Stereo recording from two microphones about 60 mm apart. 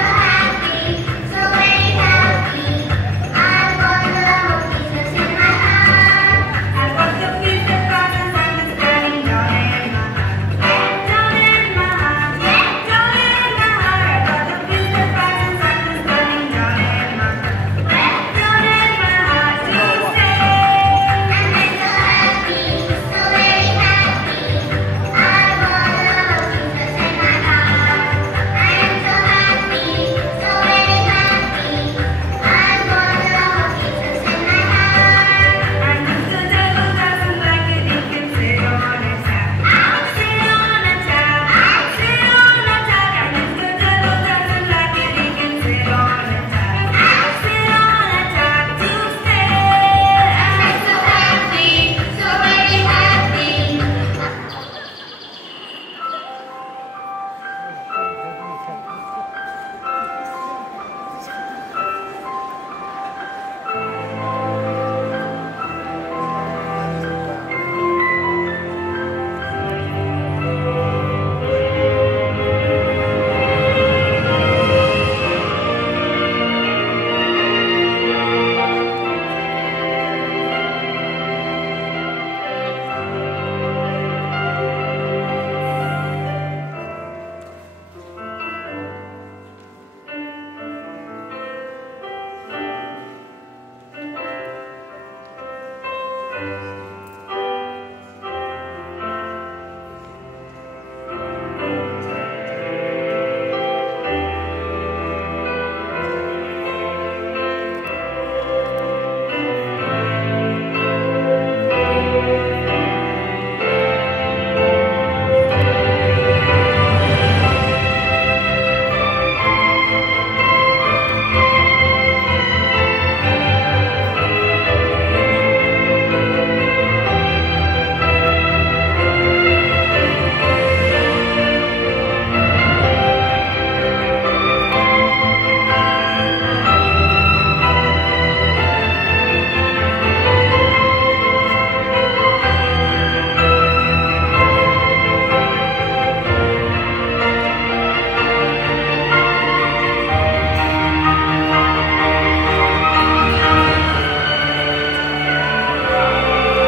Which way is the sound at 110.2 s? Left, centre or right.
Left.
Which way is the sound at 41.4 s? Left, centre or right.
Right.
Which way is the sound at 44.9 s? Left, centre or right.
Right.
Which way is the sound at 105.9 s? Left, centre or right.
Right.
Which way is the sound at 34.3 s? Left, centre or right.
Right.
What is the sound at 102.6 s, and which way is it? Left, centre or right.
Music, left.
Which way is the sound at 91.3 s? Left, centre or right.
Right.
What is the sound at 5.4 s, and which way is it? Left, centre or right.
Music, right.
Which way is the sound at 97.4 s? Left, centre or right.
Centre.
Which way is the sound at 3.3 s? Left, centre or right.
Right.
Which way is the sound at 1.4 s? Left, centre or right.
Right.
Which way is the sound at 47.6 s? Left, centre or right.
Right.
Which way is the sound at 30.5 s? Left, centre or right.
Right.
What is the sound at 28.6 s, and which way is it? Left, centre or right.
Music, right.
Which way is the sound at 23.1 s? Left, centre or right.
Right.